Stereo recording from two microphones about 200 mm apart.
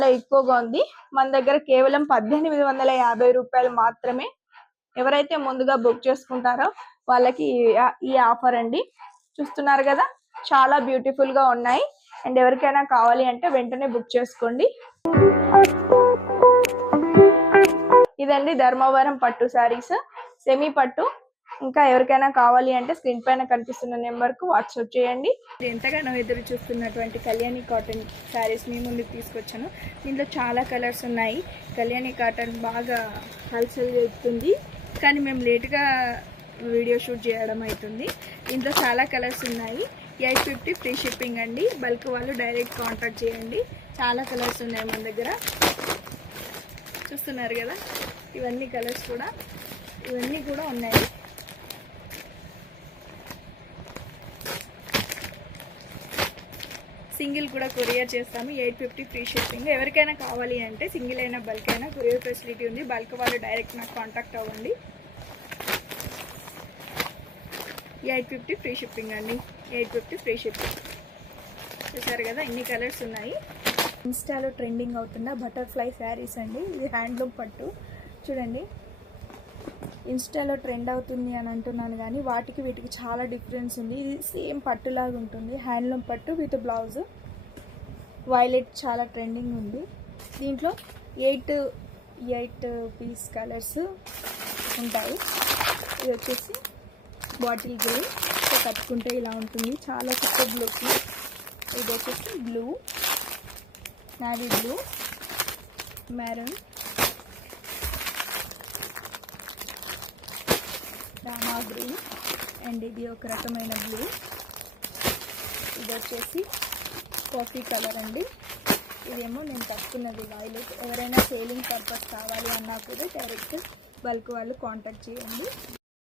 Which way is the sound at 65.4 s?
Centre (ahead or behind).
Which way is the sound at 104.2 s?
20° right (ahead or behind).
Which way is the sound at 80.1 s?
20° right (ahead or behind).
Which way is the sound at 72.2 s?
10° right (ahead or behind).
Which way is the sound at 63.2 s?
Centre (ahead or behind).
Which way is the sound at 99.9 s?
30° right (ahead or behind).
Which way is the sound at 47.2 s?
10° right (ahead or behind).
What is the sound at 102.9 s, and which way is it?
Crunch, 35° right (ahead or behind).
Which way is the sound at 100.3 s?
20° right (ahead or behind).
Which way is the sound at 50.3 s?
15° right (ahead or behind).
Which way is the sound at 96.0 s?
15° right (ahead or behind).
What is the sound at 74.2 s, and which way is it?
A woman's voice, 20° right (ahead or behind).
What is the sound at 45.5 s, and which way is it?
Speech, 15° left (ahead or behind).